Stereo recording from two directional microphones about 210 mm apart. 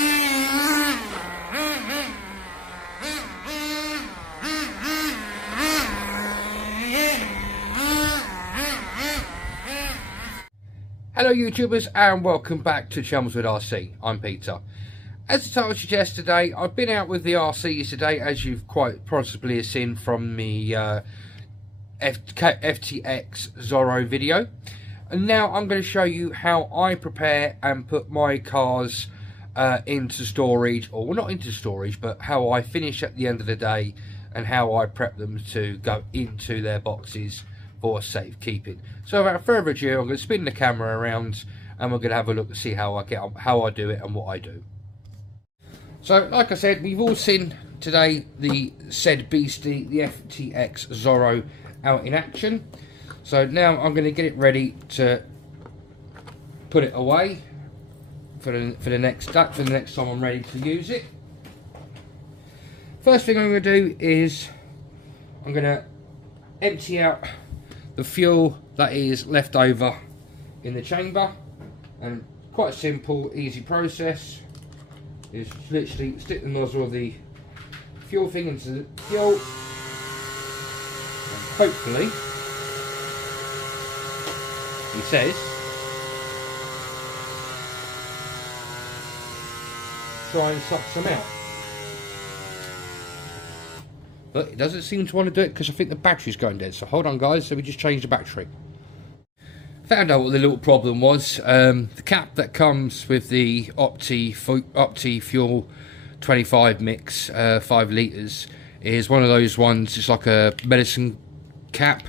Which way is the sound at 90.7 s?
45° left (ahead or behind).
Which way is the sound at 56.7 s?
55° left (ahead or behind).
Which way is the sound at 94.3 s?
50° left (ahead or behind).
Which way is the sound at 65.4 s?
40° left (ahead or behind).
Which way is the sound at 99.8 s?
55° left (ahead or behind).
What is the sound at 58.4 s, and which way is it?
Speech, 50° left (ahead or behind).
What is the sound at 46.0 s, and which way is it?
Speech, 55° left (ahead or behind).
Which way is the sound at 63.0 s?
50° left (ahead or behind).